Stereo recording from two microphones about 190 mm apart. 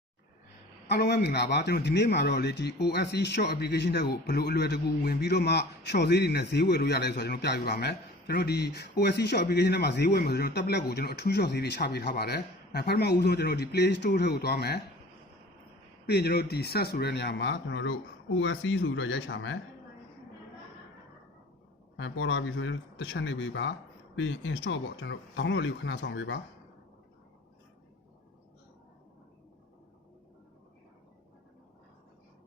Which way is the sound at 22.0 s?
80° left.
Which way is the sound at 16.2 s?
55° left (ahead or behind).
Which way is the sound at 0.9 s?
60° left (ahead or behind).